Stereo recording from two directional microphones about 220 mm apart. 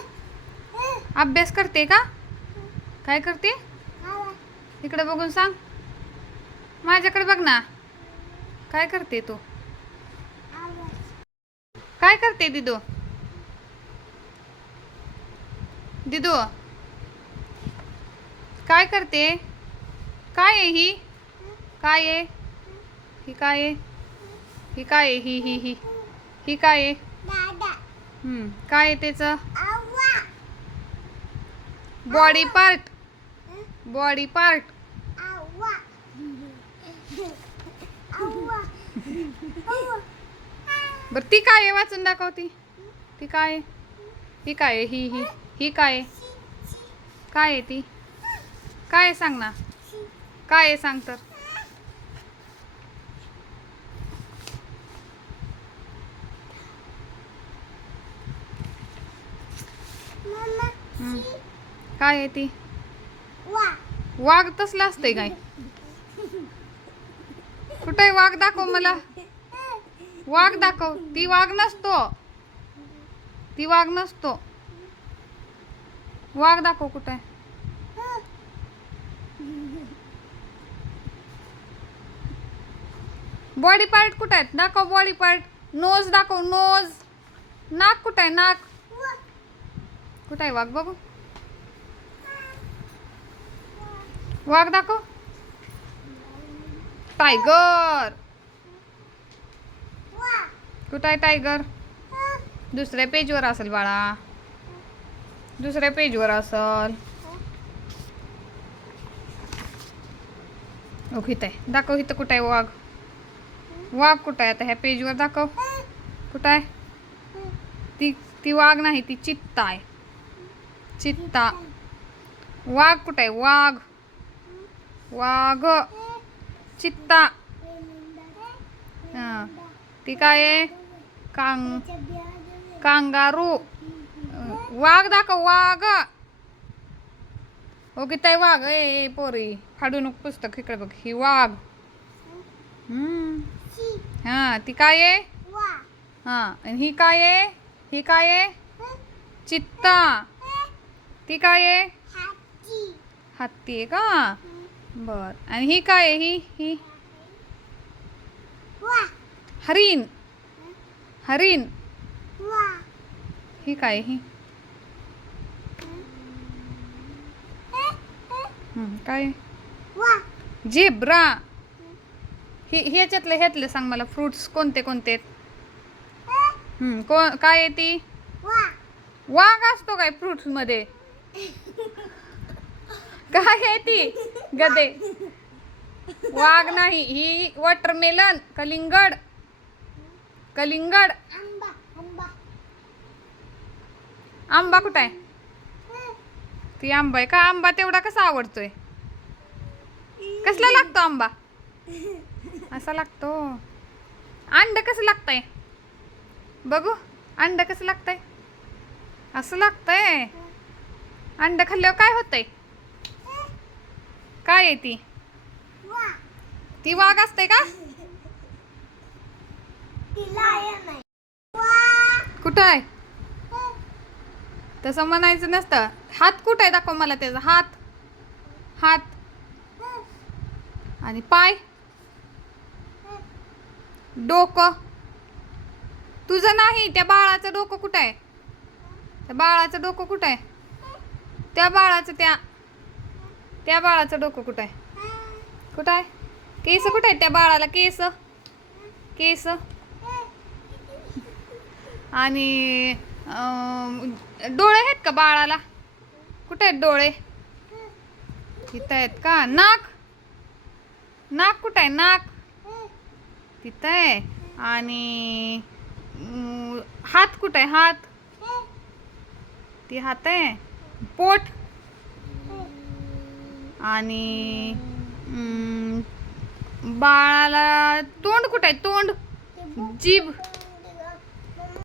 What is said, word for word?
अभ्यास करते का? काय करते? इकडे बघून सांग. माझ्याकडे बघ ना. काय करते तू? काय करते दिदू? दिदू काय करते? काय आहे ही? काय आहे ही? काय आहे ही? काय आहे ही? ही ही ही काय आहे? हम्म काय आहे त्याचं? Body part. Body part. बर ती काय आहे? वाचून दाखवती. ती काय आहे? ही काय आहे? ही ही ही काय आहे? काय आहे ती? काय आहे सांग ना. काय आहे सांग तर. काय आहे ती? वाघ तसला असते काय? कुठे वाघ? दाखव मला. वाघ दाखव. ती वाघ नसतो. ती वाघ नसतो. वाघ दाखव कुठे? बॉडी पार्ट कुठे आहेत? दाखव बॉडी पार्ट. नोज दाखव. नोज. नाक कुठे आहे? नाक कुठे आहे? वाघ बघू. वाघ दाखव. टायगर कुठे आहे? टायगर दुसऱ्या पेजवर असेल बाळा. दुसऱ्या पेजवर असेल. ओके इथं आहे. दाखव इथं कुठं आहे वाघ. वाघ कुठं आहे? आता ह्या पेजवर दाखव. कुठं आहे? ती ती वाघ नाही, ती चित्ता आहे. चित्ता. वाघ कुठं आहे? वाघ. वाघ. चित्ता. हां ती काय आहे? कांग कांगारू. वाघ दाखव. वाघ. ओके ताई वाघ. ए पोरी फाडू नको पुस्तक. इकडे बघ. ही वाघ. हम्म हां ती काय आहे? हां आणि ही काय आहे? ही काय आहे? चित्ता. ती काय आहे? हत्ती आहे का? बर. आणि ही काय आहे? ही ही हरिण. हरिण. ही काय? ही काय? झेब्रा. ही ह्याच्यातले ह्यातले सांग मला. फ्रुट्स कोणते कोणते? हम्म कोण काय आहे ती? वाघ असतो काय फ्रुट्स मध्ये? काय आहे ती? गदे. वाघ नाही. ही वॉटरमेलन. कलिंगड. कलिंगड. आंबा कुठं आहे? ती आंबा आहे का? आंबा तेवढा कसा आवडतोय? कसला लागतो आंबा? असा लागतो. अंड कसं लागतंय? बघू अंड कसं लागतंय. असं लागतंय. अंड खाल्ल्यावर काय होतंय? काय आहे ती? ती वाघ असते का? कुठं आहे? तसं म्हणायचं नसतं. हात कुठं आहे? दाखव मला त्याचा हात. हात आणि पाय. डोकं तुझं नाही. त्या बाळाचं डोकं कुठं आहे? त्या बाळाचं डोकं कुठं आहे? त्या बाळाचं त्या त्या बाळाचं डोकं कुठं आहे? कुठं आहे? केस कुठं आहे त्या बाळाला? केस. केस. आणि डोळे आहेत का बाळाला? कुठे आहेत डोळे? तिथं आहेत का? नाक. नाक कुठं आहे? नाक तिथं आहे. आणि हात कुठं आहे? हात ती हात आहे. पोट आणि बाळाला तोंड कुठं आहे? तोंड. जीभ.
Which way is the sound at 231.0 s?
15° right (ahead or behind).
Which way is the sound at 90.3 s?
5° left (ahead or behind).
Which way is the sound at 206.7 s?
Centre (ahead or behind).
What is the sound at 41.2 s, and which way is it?
A woman's voice, centre (ahead or behind).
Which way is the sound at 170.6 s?
Centre (ahead or behind).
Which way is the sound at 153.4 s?
5° right (ahead or behind).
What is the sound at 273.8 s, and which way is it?
Speech, 10° right (ahead or behind).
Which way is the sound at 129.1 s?
5° right (ahead or behind).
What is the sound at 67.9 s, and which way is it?
A woman's voice, centre (ahead or behind).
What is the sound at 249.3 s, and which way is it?
A woman's voice, 10° right (ahead or behind).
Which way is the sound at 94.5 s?
5° right (ahead or behind).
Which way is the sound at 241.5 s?
15° right (ahead or behind).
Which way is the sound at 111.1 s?
5° left (ahead or behind).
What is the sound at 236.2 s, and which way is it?
A woman's voice, 15° right (ahead or behind).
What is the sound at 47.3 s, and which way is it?
A woman's voice, 5° left (ahead or behind).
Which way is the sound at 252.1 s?
10° right (ahead or behind).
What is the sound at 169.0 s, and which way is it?
A woman's voice, 5° right (ahead or behind).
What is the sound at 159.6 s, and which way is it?
A woman's voice, centre (ahead or behind).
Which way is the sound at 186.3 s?
10° left (ahead or behind).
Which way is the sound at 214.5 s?
5° right (ahead or behind).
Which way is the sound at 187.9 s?
10° left (ahead or behind).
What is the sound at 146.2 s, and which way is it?
A woman's voice, 5° left (ahead or behind).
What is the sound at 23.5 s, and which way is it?
A woman's voice, centre (ahead or behind).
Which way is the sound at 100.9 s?
5° right (ahead or behind).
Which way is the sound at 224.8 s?
15° right (ahead or behind).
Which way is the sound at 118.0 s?
5° right (ahead or behind).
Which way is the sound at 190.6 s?
5° left (ahead or behind).